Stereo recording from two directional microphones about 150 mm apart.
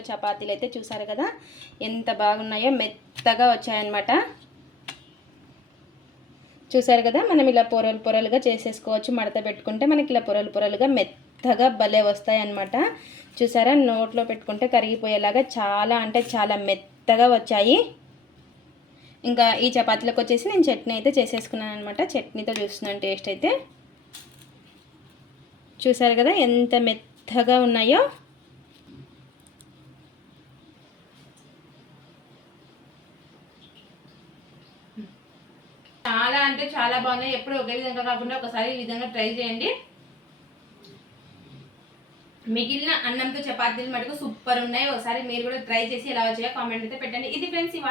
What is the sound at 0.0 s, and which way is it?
A woman's voice, 25° left (ahead or behind).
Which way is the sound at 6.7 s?
25° left (ahead or behind).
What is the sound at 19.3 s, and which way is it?
A woman's voice, 20° left (ahead or behind).